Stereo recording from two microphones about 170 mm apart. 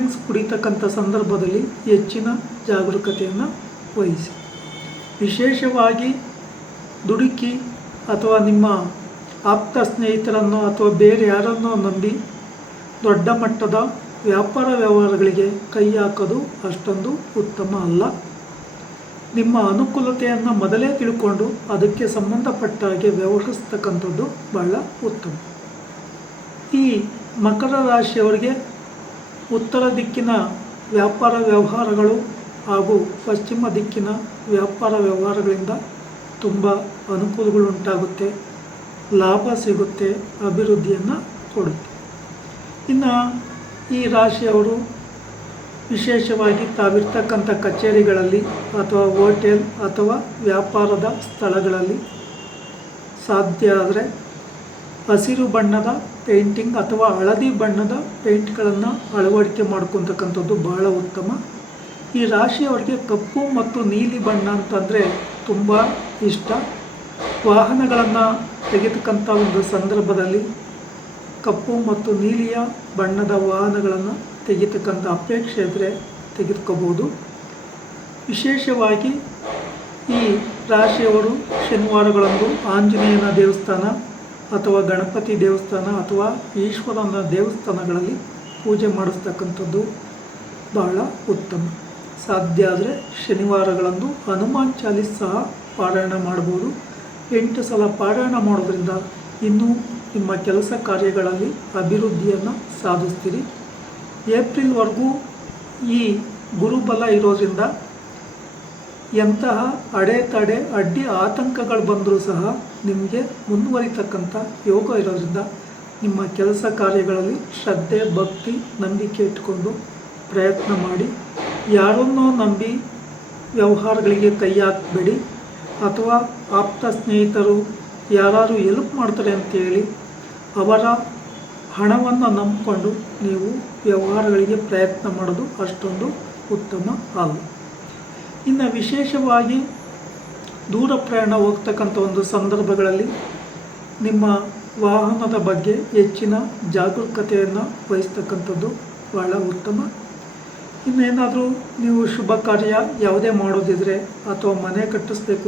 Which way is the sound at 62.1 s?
5° left (ahead or behind).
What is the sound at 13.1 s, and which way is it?
Speech, 5° left (ahead or behind).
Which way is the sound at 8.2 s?
5° left (ahead or behind).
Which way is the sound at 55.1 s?
5° left (ahead or behind).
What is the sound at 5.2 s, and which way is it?
Speech, 10° left (ahead or behind).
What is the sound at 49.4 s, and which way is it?
Speech, 5° left (ahead or behind).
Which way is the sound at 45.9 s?
5° left (ahead or behind).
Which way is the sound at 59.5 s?
5° left (ahead or behind).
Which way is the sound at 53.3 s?
5° left (ahead or behind).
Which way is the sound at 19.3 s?
5° left (ahead or behind).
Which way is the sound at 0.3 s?
5° left (ahead or behind).